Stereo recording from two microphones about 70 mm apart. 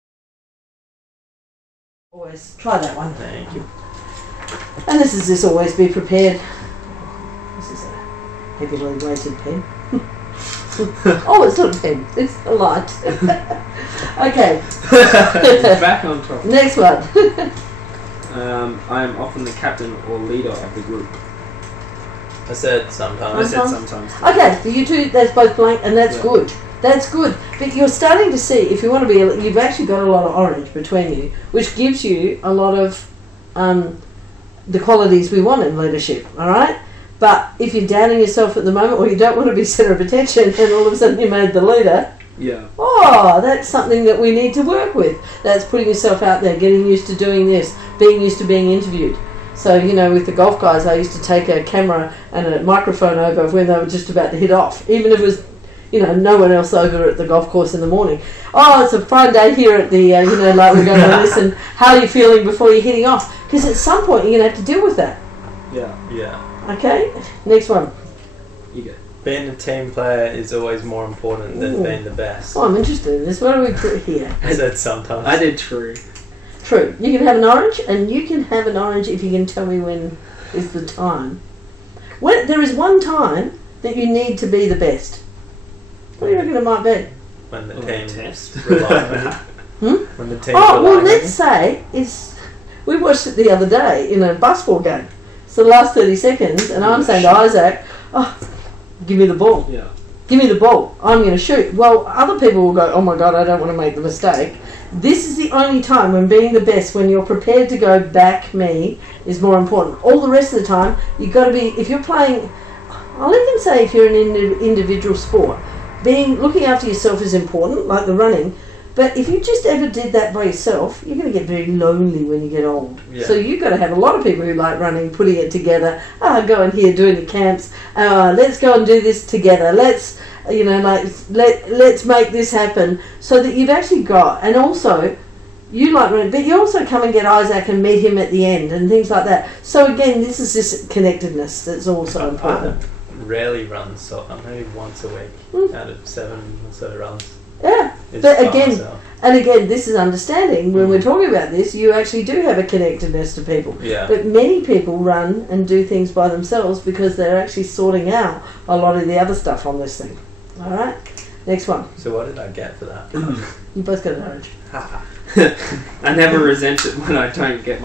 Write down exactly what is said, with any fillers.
Always try that one. Thank you. And this is this always be prepared. This is a heavily weighted pen. Oh, it's not a pen. It's a light. Okay. Back on top. Next one. um, I am often the captain or leader of the group. I said sometimes. I said sometimes. Okay, so you two, that's both blank, and that's yeah. good. That's good. But you're starting to see, if you want to be, you've actually got a lot of orange between you, which gives you a lot of um, the qualities we want in leadership, all right? But if you're downing yourself at the moment, or you don't want to be centre of attention, and all of a sudden you made the leader, yeah. oh, that's something that we need to work with. That's putting yourself out there, getting used to doing this, being used to being interviewed. So, you know, with the golf guys, I used to take a camera and a microphone over when they were just about to hit off, even if it was, you know, no one else over at the golf course in the morning. Oh, it's a fine day here at the, uh, you know, like we're going to listen, how are you feeling before you're hitting off? Because at some point you're going to have to deal with that. Yeah, yeah. Okay, next one. You go. Being a team player is always more important than Ooh. being the best. Oh, I'm interested in this. What do we put here? I said sometimes. I did true. True. You can have an orange, and you can have an orange if you can tell me when is the time. When there is one time that you need to be the best. What do you reckon it might be? When the team test. hmm? When the team. Oh well, let's say it's. We watched it the other day in a basketball game. So the last thirty seconds, and I'm saying to Isaac, "Oh, give me the ball. Yeah. Give me the ball. I'm going to shoot." Well, other people will go, "Oh my God, I don't want to make the mistake." This is the only time when being the best, when you're prepared to go back me, is more important. All the rest of the time, you've got to be, if you're playing, I'll even say if you're an ind individual sport, being looking after yourself is important, like the running, but if you just ever did that by yourself, you're going to get very lonely when you get old. Yeah. So you've got to have a lot of people who like running, putting it together, ah, going here, doing the camps, uh, let's go and do this together, let's, you know, like let let's make this happen, so that you've actually got, and also you like running, but you also come and get Isaac and meet him at the end and things like that. So again, this is this connectedness that's also I'm important. Rarely runs soccer, maybe once a week mm. out of seven or so runs. Yeah, but again, myself. and again, this is understanding. When mm. we're talking about this, you actually do have a connectedness to people. Yeah. But many people run and do things by themselves because they're actually sorting out a lot of the other stuff on this thing. All right, next one. So what did I get for that? You both got an orange. I never resent it when I don't get my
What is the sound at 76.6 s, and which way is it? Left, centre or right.
A woman's voice, right.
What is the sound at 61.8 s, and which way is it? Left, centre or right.
A woman's voice, right.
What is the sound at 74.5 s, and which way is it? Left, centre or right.
A man's voice, centre.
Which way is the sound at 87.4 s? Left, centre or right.
Centre.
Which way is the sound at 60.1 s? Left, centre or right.
Right.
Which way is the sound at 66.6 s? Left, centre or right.
Right.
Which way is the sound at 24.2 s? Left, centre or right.
Right.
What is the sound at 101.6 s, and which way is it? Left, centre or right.
A woman's voice, right.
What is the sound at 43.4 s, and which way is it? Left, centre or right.
A woman's voice, right.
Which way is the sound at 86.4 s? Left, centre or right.
Right.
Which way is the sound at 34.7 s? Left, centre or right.
Right.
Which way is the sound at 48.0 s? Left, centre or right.
Right.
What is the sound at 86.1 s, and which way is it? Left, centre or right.
A woman's voice, right.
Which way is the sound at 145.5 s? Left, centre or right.
Right.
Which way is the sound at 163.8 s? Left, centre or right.
Right.